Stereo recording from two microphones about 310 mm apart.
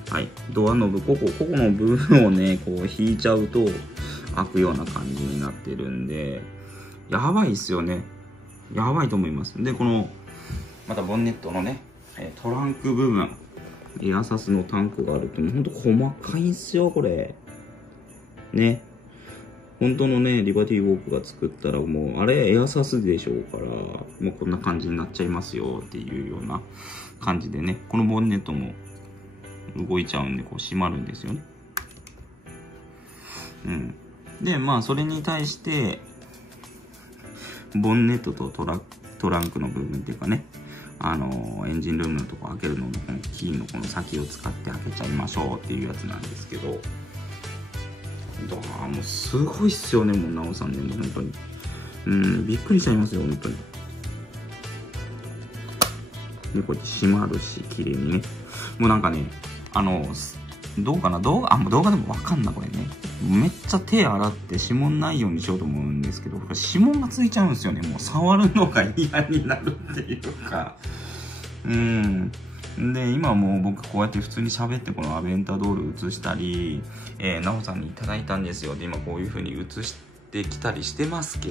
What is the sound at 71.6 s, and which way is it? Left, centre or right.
Speech, centre.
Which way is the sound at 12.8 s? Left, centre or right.
Centre.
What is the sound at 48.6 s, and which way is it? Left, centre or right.
Speech, centre.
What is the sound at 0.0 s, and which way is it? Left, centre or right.
Speech, centre.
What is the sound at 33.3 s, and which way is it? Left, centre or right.
Music, centre.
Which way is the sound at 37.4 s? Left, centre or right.
Centre.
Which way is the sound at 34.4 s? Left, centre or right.
Centre.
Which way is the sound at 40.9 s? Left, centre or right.
Centre.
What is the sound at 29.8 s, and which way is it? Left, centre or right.
Speech, centre.